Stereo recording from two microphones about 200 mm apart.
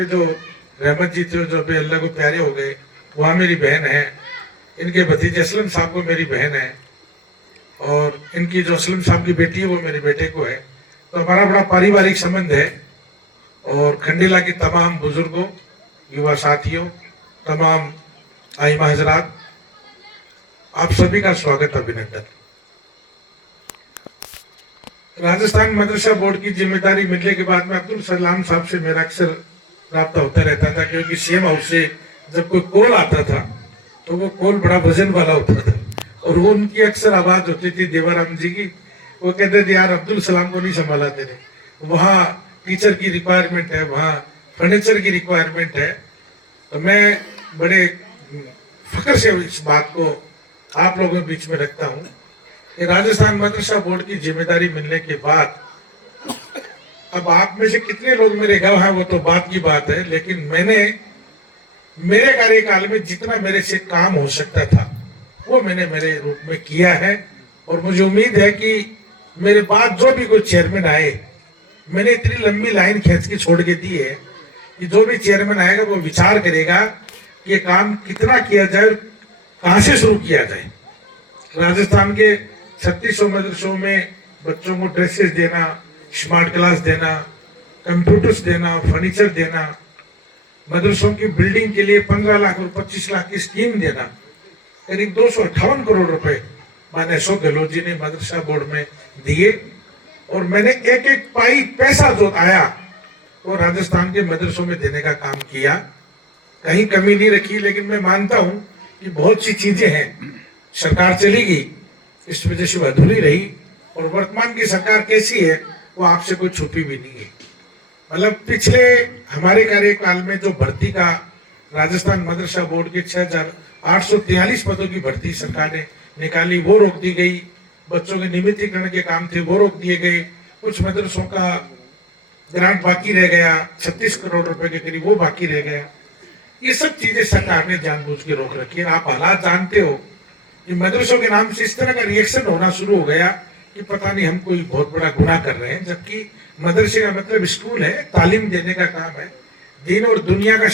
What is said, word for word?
जो रहमत जी थे जो भी अल्लाह को प्यारे हो गए, वहाँ मेरी बहन है, इनके भतीजे असलम साहब को मेरी बहन है, और इनकी जो असलम साहब की बेटी है वो मेरे बेटे को है। तो हमारा बड़ा पारिवारिक संबंध है। और खंडेला के तमाम बुजुर्गों, युवा साथियों, तमाम आइमा हजरात, आप सभी का स्वागत, अभिनंदन। राजस्थान मदरसा बोर्ड की जिम्मेदारी मिलने के बाद में अब्दुल सलाम साहब से मेरा अक्सर राब्ता होता रहता था, क्योंकि सेम हाउस से जब कोई कॉल आता था तो वो कॉल बड़ा वजन वाला होता था, और वो उनकी अक्सर आवाज होती थी देवाराम जी की। वो कहते थे यार अब्दुल सलाम को नहीं संभाला तेरे, वहाँ टीचर की रिक्वायरमेंट है, वहाँ फर्नीचर की रिक्वायरमेंट है। तो मैं बड़े फख्र से इस बात को आप लोगों के बीच में रखता हूँ कि राजस्थान मदरसा बोर्ड की जिम्मेदारी मिलने के बाद, अब आप में से कितने लोग मेरे गवाह हैं वो तो बात की बात है, लेकिन मैंने मेरे कार्यकाल में जितना मेरे से काम हो सकता था वो मैंने मेरे रूप में किया है। और मुझे उम्मीद है कि मेरे बाद जो भी कोई चेयरमैन आए, मैंने इतनी लंबी लाइन खींच के छोड़ के दी है कि जो भी चेयरमैन आएगा वो विचार करेगा कि ये काम कितना किया जाए और कहाँ से शुरू किया जाए। राजस्थान के छत्तीस सौ मदरसों में बच्चों को ड्रेसेस देना, स्मार्ट क्लास देना, कंप्यूटर्स देना, फर्नीचर देना, मदरसों की बिल्डिंग के लिए पंद्रह लाख और पच्चीस लाख की स्कीम देना, करीब दो सौ अट्ठावन करोड़ रुपए माने अशोक गहलोत जी ने मदरसा बोर्ड में दिए। और मैंने एक एक पाई पैसा जो आया वो राजस्थान के मदरसों में देने का काम किया, कहीं कमी नहीं रखी। लेकिन मैं मानता हूं कि बहुत सी चीजें हैं, सरकार चली गई, इस वजह से वो अधूरी रही, और वर्तमान की सरकार कैसी है वो आपसे कोई छुपी भी नहीं है। मतलब पिछले हमारे कार्यकाल में जो भर्ती का राजस्थान मदरसा बोर्ड के छह हजार आठ सौ तियालीस पदों की भर्ती सरकार ने निकाली, वो रोक दी गई। बच्चों के नियमितीकरण के काम थे वो रोक दिए गए। कुछ मदरसों का ग्रांट बाकी रह गया, छत्तीस करोड़ रुपए के करीब वो बाकी रह गया। ये सब चीजें सरकार ने जानबूझ के रोक रखी है। आप हालात जानते हो कि मदरसों के नाम से इस तरह का रिएक्शन होना शुरू हो गया कि पता नहीं हम कोई बहुत बड़ा गुनाह कर रहे हैं, जबकि मदरसे का मतलब स्कूल है, तालीम देने का काम है, दीन और दुनिया का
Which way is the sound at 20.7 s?
55° left (ahead or behind).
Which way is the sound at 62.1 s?
50° left (ahead or behind).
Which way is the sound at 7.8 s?
55° left (ahead or behind).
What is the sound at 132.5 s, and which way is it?
A man's voice, 50° left (ahead or behind).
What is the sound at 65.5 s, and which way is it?
A man's voice, 50° left (ahead or behind).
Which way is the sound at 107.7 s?
50° left (ahead or behind).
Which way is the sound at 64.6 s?
50° left (ahead or behind).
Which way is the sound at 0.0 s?
55° left (ahead or behind).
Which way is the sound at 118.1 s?
55° left (ahead or behind).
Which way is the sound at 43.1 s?
55° left (ahead or behind).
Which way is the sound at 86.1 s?
55° left (ahead or behind).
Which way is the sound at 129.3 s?
50° left (ahead or behind).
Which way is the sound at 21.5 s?
55° left (ahead or behind).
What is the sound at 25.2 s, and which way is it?
A man's voice, 55° left (ahead or behind).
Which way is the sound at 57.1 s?
50° left (ahead or behind).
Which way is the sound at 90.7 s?
55° left (ahead or behind).